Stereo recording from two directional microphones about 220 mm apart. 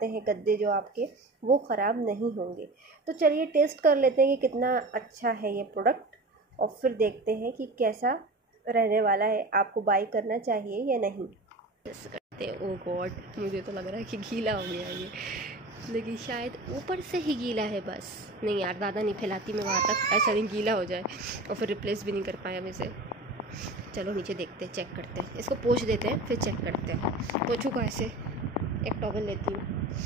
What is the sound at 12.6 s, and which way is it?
A woman's voice, 30° right (ahead or behind).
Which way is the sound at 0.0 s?
40° right (ahead or behind).